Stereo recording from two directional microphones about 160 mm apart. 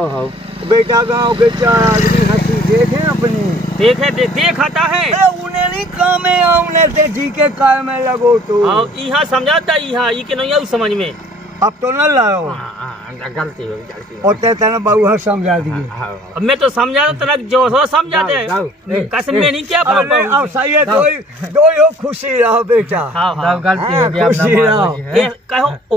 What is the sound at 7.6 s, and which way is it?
Music, 10° right (ahead or behind).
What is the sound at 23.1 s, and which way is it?
A man's voice, 5° left (ahead or behind).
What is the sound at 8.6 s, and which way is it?
Speech, centre (ahead or behind).